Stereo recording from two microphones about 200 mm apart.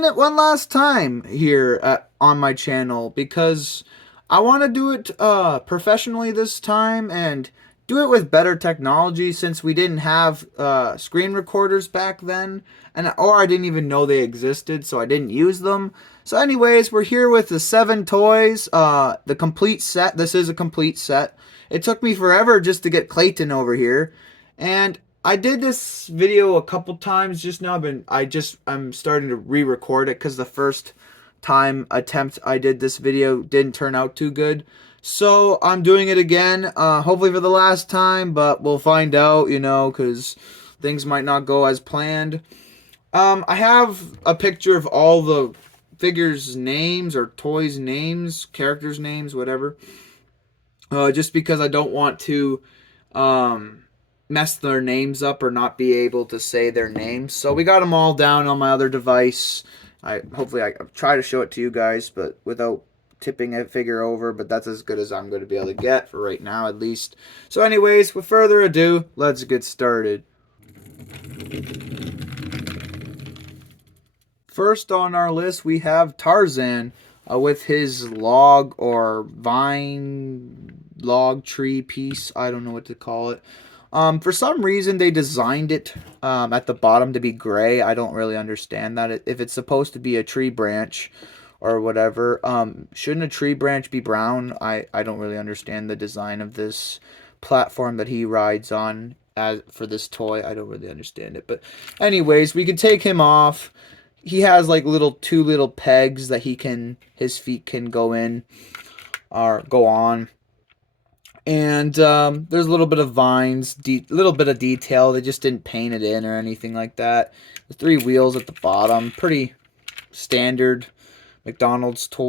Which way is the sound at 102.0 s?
25° left (ahead or behind).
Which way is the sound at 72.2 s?
10° left (ahead or behind).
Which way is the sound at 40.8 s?
20° left (ahead or behind).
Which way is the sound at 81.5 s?
20° left (ahead or behind).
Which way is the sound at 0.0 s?
15° left (ahead or behind).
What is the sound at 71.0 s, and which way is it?
Vehicle, 45° left (ahead or behind).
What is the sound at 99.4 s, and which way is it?
Speech, 30° left (ahead or behind).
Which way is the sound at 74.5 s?
20° left (ahead or behind).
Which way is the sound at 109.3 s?
30° left (ahead or behind).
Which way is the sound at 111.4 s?
25° left (ahead or behind).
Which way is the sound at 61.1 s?
10° left (ahead or behind).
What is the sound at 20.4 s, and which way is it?
Speech, 20° left (ahead or behind).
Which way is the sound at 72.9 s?
20° right (ahead or behind).